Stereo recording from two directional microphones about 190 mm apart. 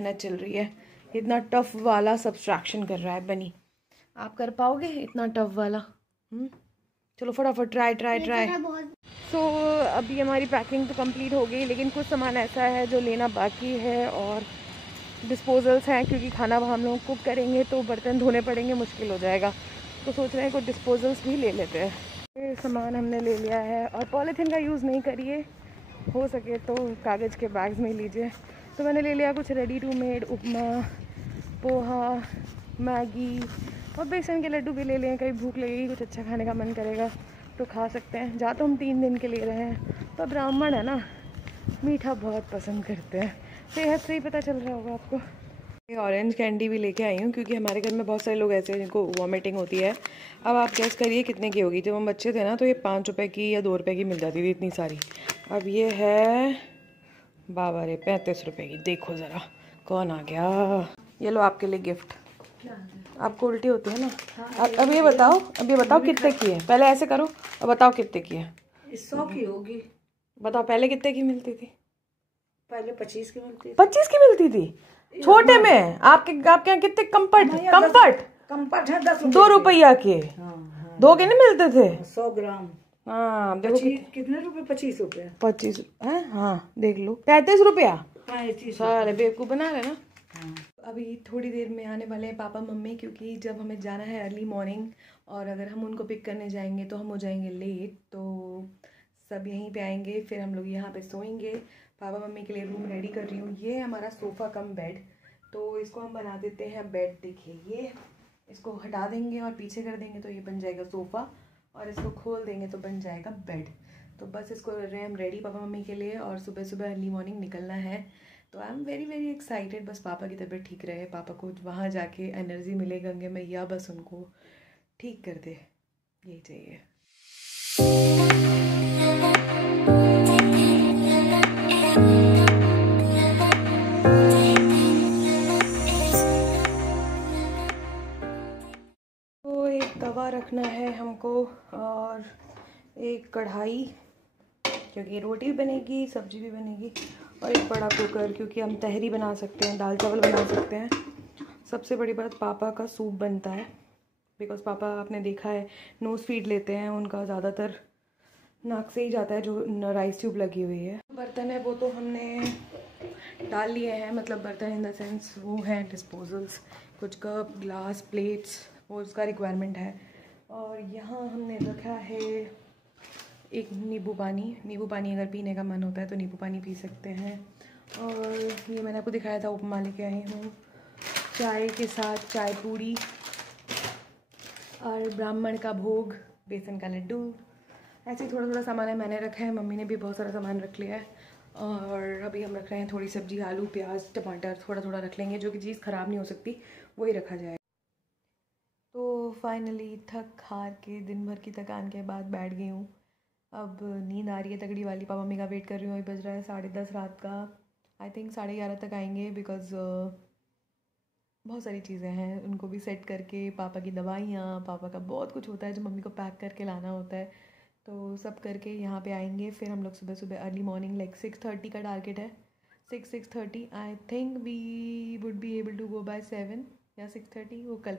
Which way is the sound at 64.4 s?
25° right (ahead or behind).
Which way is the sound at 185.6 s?
10° left (ahead or behind).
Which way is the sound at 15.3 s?
Centre (ahead or behind).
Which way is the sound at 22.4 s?
10° right (ahead or behind).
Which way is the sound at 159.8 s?
10° right (ahead or behind).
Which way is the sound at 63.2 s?
5° right (ahead or behind).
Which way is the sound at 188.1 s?
15° right (ahead or behind).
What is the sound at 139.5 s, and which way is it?
Speech, 5° right (ahead or behind).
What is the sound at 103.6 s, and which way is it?
A woman's voice, 15° left (ahead or behind).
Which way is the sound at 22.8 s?
Centre (ahead or behind).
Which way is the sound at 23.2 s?
15° right (ahead or behind).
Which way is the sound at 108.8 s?
15° left (ahead or behind).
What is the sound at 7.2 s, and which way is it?
Speech, centre (ahead or behind).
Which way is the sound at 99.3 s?
Centre (ahead or behind).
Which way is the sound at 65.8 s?
10° right (ahead or behind).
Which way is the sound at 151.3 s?
5° right (ahead or behind).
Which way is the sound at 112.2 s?
5° left (ahead or behind).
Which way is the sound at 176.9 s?
15° right (ahead or behind).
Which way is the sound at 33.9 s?
Centre (ahead or behind).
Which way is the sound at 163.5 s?
Centre (ahead or behind).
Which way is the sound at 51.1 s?
Centre (ahead or behind).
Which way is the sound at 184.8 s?
20° right (ahead or behind).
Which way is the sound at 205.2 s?
Centre (ahead or behind).